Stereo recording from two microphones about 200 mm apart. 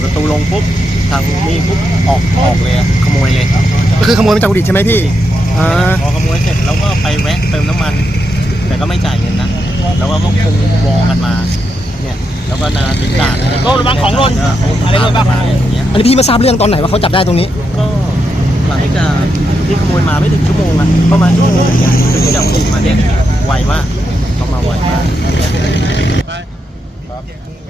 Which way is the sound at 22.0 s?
50° left (ahead or behind).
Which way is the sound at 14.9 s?
25° left (ahead or behind).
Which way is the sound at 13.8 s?
25° left (ahead or behind).